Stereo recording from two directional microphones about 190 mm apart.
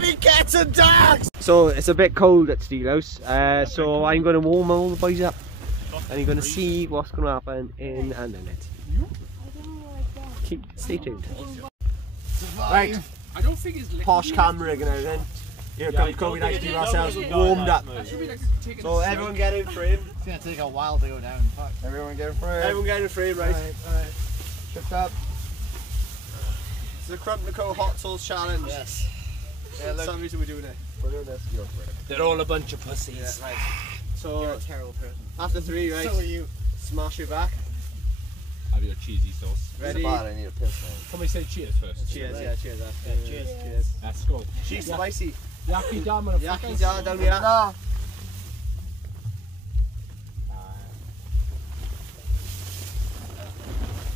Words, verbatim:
cats and dogs! So it's a bit cold at Steelhouse, uh, so I'm going to warm all the boys up. And you're going to see what's going to happen in a minute. Keep, stay tuned. Right, I don't think it's posh camera rigging and everything. Here comes Kobe Nice to keep ourselves warmed up. So everyone get in frame. It's going to take a while to go down. Everyone get in frame. Everyone get in frame, right? Alright, alright. Shift up. It's the Crump Nicole Hot Sauce Challenge. Yes. Yeah, for some reason we're doing it. We're doing this. They're all a bunch of pussies. Yeah. Right. So, you're a terrible person. After three, right? So are you. Smash your back. Have your cheesy sauce. Ready? I need a piss, man. Can we say cheers first? Cheers, yeah, cheers. Yeah, yeah, cheers. Cheers. Let's go. Cheese yeah. Spicy. Yaki da, motherfucker. Yaki da, down here. No.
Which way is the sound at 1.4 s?
15° right (ahead or behind).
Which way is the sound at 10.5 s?
10° right (ahead or behind).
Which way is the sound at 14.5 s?
20° right (ahead or behind).